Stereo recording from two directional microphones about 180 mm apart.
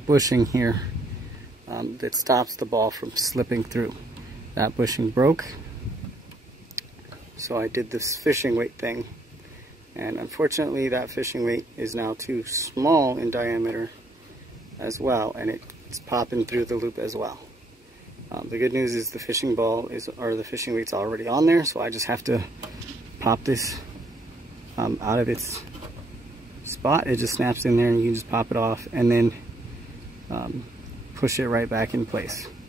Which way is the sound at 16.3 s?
15° right (ahead or behind).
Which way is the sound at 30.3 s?
15° right (ahead or behind).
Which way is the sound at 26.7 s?
15° right (ahead or behind).